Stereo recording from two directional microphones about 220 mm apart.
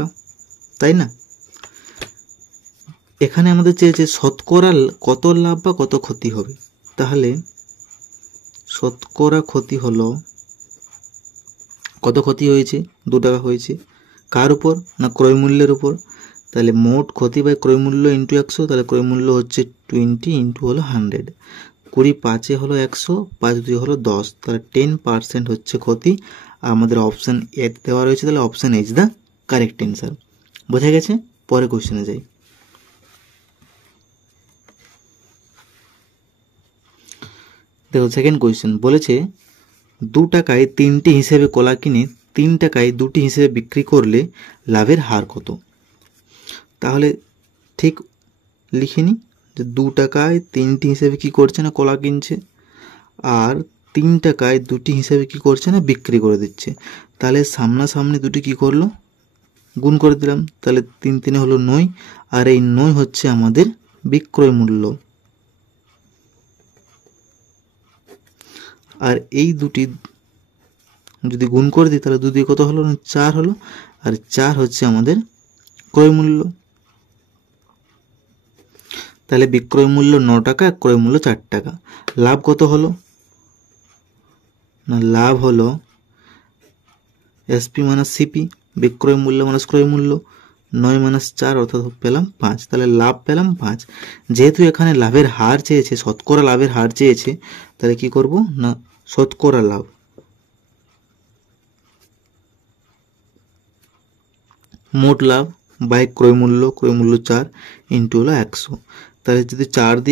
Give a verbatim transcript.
তাই না? এখানে আমাদের চেয়েছে শতকরা কত লাভ বা কত ক্ষতি হবে, তাহলে শতকরা ক্ষতি হলো কত ক্ষতি হয়েছে, দু টাকা হয়েছে, কার উপর না ক্রয় মূল্যের উপর, তাহলে মোট ক্ষতি বাই ক্রয় মূল্য ইন্টু একশো, তাহলে ক্রয় মূল্য হচ্ছে টোয়েন্টি ইন্টু হলো হান্ড্রেড, কুড়ি পাঁচে হলো একশো, পাঁচ দুই হলো দশ, তাহলে টেন পার্সেন্ট হচ্ছে ক্ষতি। আমাদের অপশান এ দেওয়া রয়েছে, তাহলে option is the correct answer. বোঝা গেছে? পরে কোশ্চেনে যাই। দেখো সেকেন্ড কোয়েশ্চেন বলেছে দু টাকায় তিনটি হিসেবে কলা কিনে তিন টাকায় দুটি হিসেবে বিক্রি করলে লাভের হার কত? তাহলে ঠিক লিখিনি যে দু টাকায় তিনটি হিসেবে কি করছে না কলা কিনছে, আর তিন টাকায় দুটি হিসেবে কি করছে না বিক্রি করে দিচ্ছে। তাহলে সামনাসামনি দুটি কি করলো, গুণ করে দিলাম, তাহলে তিন তিনে হলো নয়, আর এই নয় হচ্ছে আমাদের বিক্রয় মূল্য, আর এই দুটি যদি গুণ করে দিই তাহলে দু দিয়ে কত হলো, চার হলো, আর চার হচ্ছে আমাদের ক্রয় মূল্য। তাহলে বিক্রয় মূল্য ন টাকা, ক্রয় মূল্য চার টাকা। লাভ কত হলো না, লাভ হলো এসপি মাইনাস সিপি, বিক্রয় মূল্য মাইনাস ক্রয় মূল্য, নয় মাইনাস চার অর্থাৎ পেলাম পাঁচ, তাহলে লাভ পেলাম পাঁচ। যেহেতু এখানে লাভের হার চেয়েছে, শতকরা লাভের হার চেয়েছে, তাহলে কি করব না শতকরা লাভ, মোট লাভ বাই ক্রয় মূল্য, ক্রয় মূল্য চার ইন্টু হলো একশো, তাহলে যদি চার দিয়ে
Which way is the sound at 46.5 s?
35° right (ahead or behind).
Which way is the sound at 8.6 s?
45° right (ahead or behind).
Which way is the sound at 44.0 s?
45° right (ahead or behind).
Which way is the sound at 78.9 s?
40° right (ahead or behind).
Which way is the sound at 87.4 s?
45° right (ahead or behind).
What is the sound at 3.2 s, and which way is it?
Speech, 40° right (ahead or behind).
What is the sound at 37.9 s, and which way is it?
Speech, 30° right (ahead or behind).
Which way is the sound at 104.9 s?
45° right (ahead or behind).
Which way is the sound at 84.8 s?
45° right (ahead or behind).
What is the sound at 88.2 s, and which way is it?
Speech, 45° right (ahead or behind).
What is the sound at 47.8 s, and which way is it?
Speech, 45° right (ahead or behind).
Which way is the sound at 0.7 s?
40° right (ahead or behind).